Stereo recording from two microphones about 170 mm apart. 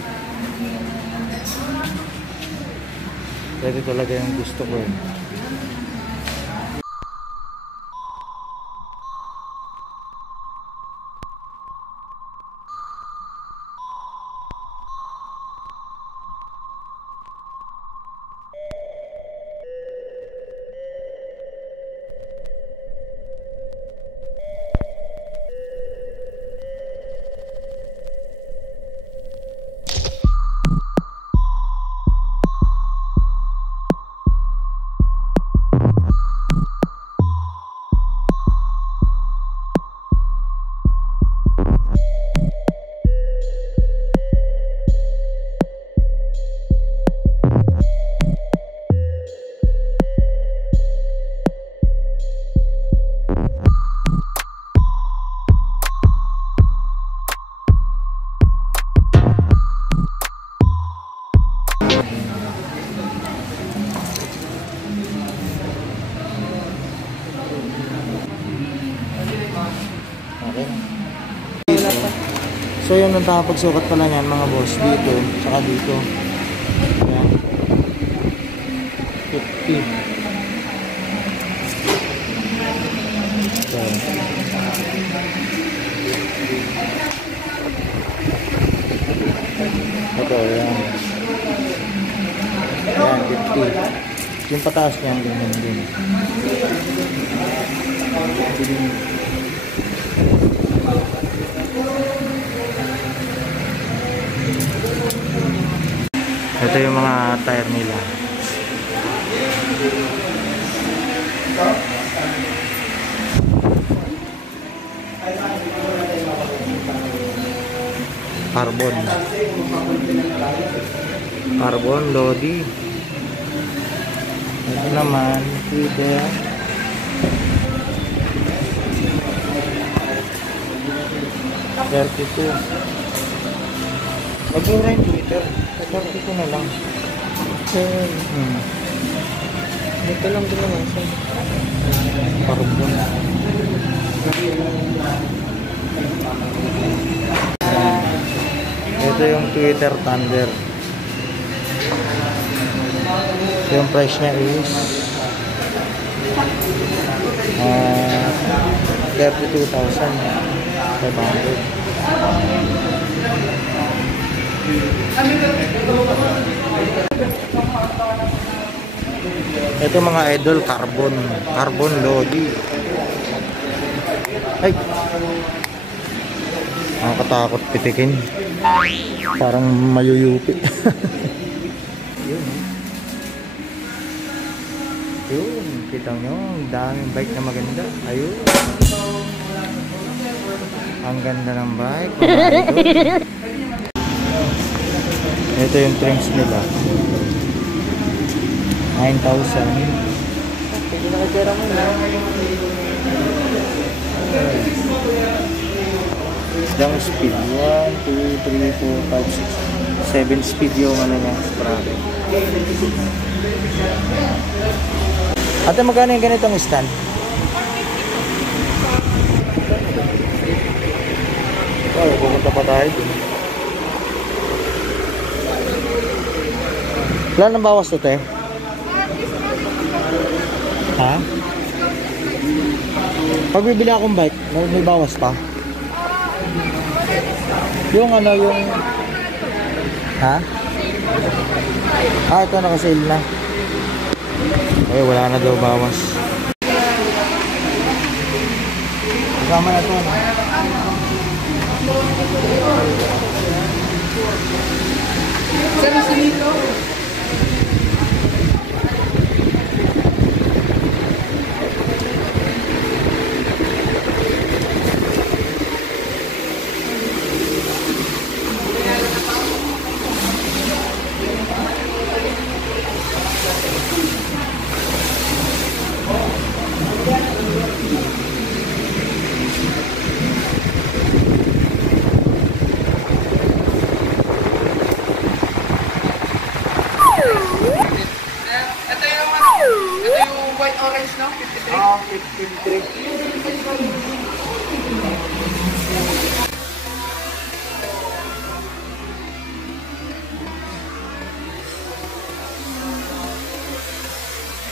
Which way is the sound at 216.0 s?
10° right (ahead or behind).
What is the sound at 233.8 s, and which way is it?
Speech, 40° right (ahead or behind).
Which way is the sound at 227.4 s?
30° right (ahead or behind).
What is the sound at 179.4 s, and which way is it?
Speech, 25° right (ahead or behind).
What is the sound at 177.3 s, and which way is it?
Speech, centre (ahead or behind).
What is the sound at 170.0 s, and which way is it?
Speech, centre (ahead or behind).